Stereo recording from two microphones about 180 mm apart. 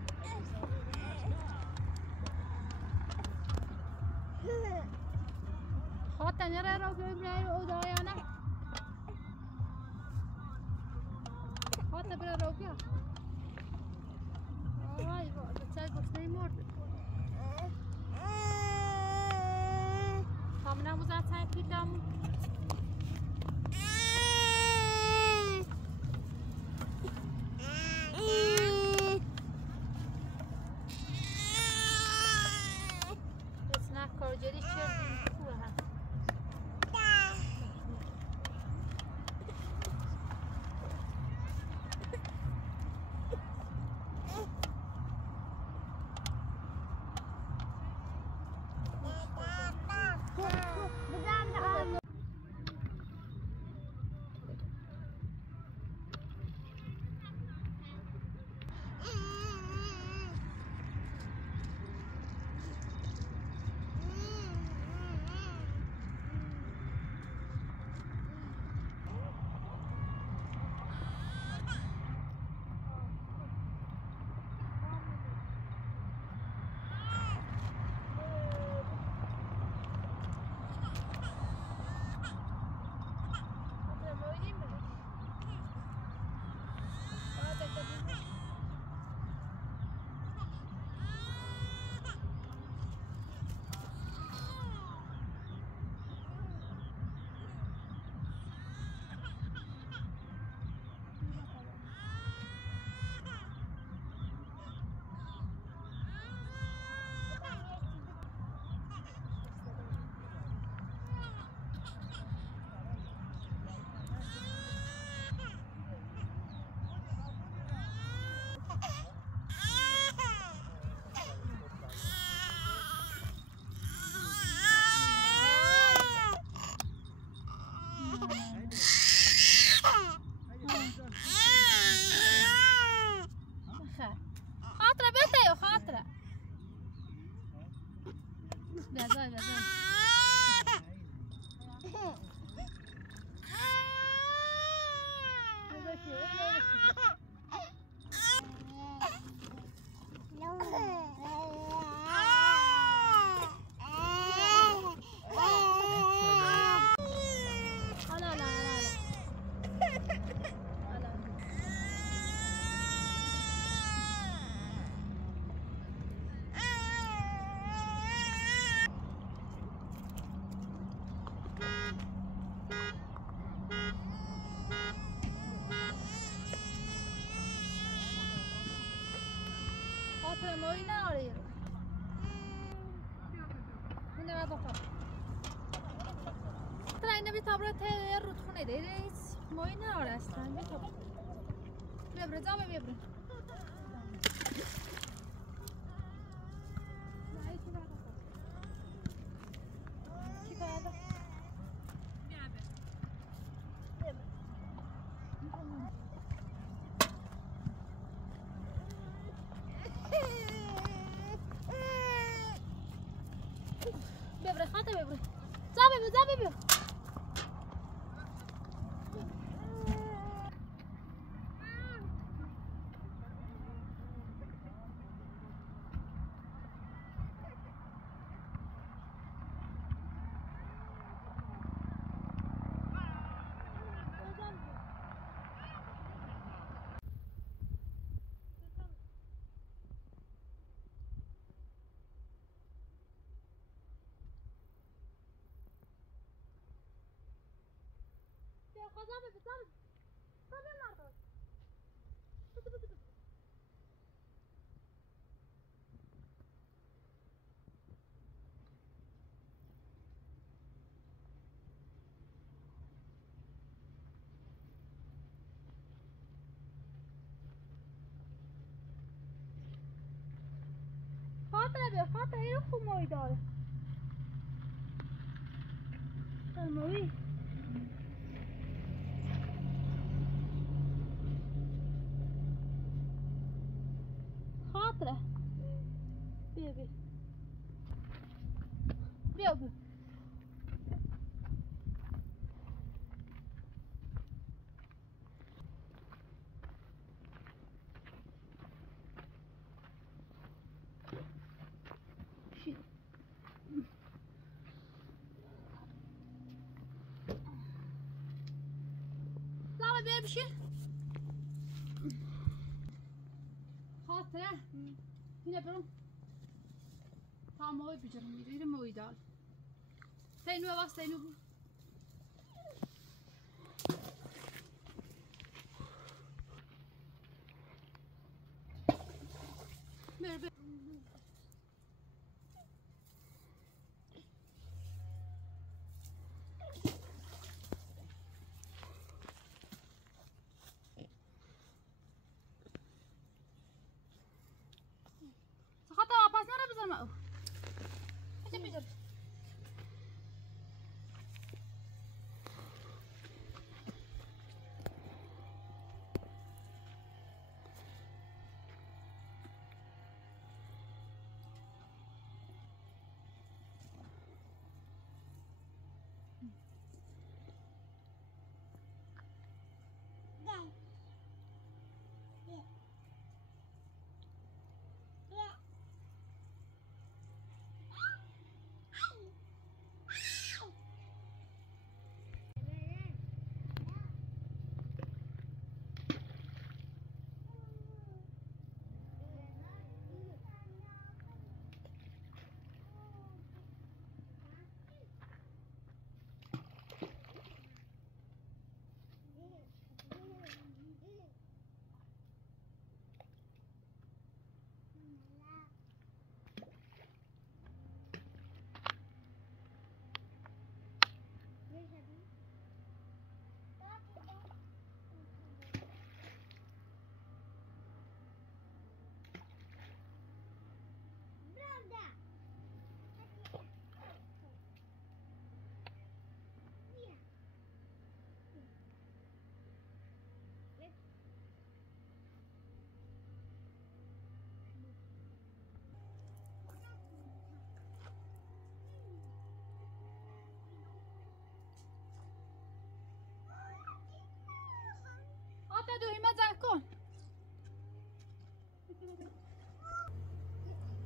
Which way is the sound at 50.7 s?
10° right (ahead or behind).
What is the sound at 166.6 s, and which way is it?
Baby cry, centre (ahead or behind).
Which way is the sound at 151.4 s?
20° right (ahead or behind).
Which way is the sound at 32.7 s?
25° right (ahead or behind).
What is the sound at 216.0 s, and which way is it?
Speech, 25° right (ahead or behind).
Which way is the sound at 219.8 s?
15° right (ahead or behind).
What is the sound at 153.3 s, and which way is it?
Baby cry, 25° right (ahead or behind).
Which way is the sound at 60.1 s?
50° right (ahead or behind).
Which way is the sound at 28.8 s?
30° right (ahead or behind).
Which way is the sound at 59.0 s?
5° right (ahead or behind).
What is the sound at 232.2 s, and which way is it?
Vehicle, 25° left (ahead or behind).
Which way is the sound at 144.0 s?
40° left (ahead or behind).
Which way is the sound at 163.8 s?
5° right (ahead or behind).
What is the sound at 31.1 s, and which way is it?
Baby cry, 5° right (ahead or behind).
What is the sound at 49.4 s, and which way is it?
Vehicle, 10° right (ahead or behind).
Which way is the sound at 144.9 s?
35° left (ahead or behind).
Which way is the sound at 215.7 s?
5° right (ahead or behind).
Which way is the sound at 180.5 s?
15° right (ahead or behind).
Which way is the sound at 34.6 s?
30° right (ahead or behind).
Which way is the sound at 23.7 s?
Centre (ahead or behind).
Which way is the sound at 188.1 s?
30° right (ahead or behind).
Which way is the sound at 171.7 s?
5° left (ahead or behind).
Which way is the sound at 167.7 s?
25° right (ahead or behind).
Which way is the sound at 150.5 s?
40° right (ahead or behind).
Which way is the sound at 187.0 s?
5° right (ahead or behind).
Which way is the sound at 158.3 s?
30° right (ahead or behind).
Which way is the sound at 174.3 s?
35° left (ahead or behind).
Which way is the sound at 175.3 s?
35° left (ahead or behind).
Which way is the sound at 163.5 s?
25° right (ahead or behind).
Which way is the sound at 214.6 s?
25° right (ahead or behind).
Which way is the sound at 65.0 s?
Centre (ahead or behind).